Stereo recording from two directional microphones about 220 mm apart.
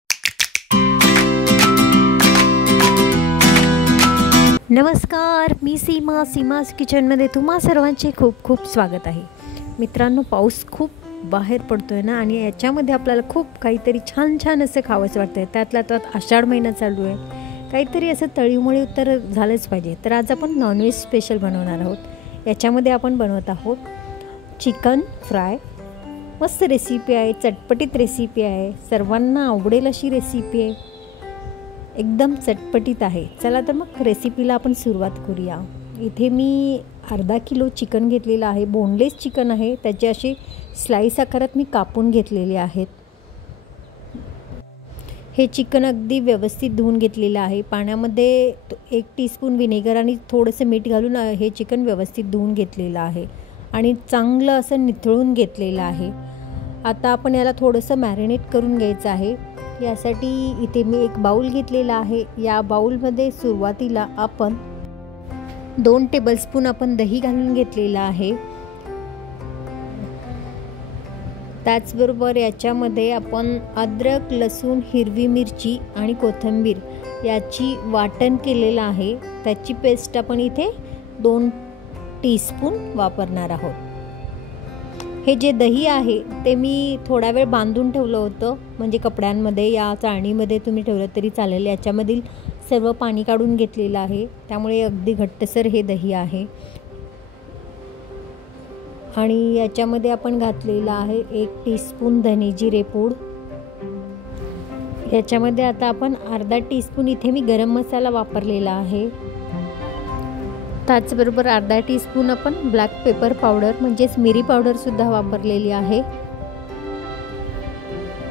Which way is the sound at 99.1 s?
30° left (ahead or behind).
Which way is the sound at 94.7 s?
35° left (ahead or behind).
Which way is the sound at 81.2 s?
25° left (ahead or behind).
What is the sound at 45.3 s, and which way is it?
A woman's voice, 40° left (ahead or behind).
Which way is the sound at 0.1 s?
Centre (ahead or behind).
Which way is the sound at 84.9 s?
35° left (ahead or behind).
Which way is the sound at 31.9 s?
35° left (ahead or behind).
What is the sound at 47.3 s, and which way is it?
A woman's voice, 40° left (ahead or behind).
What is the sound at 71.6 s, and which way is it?
Speech, 40° left (ahead or behind).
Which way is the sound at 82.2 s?
35° left (ahead or behind).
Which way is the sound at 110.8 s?
40° left (ahead or behind).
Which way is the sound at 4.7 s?
50° left (ahead or behind).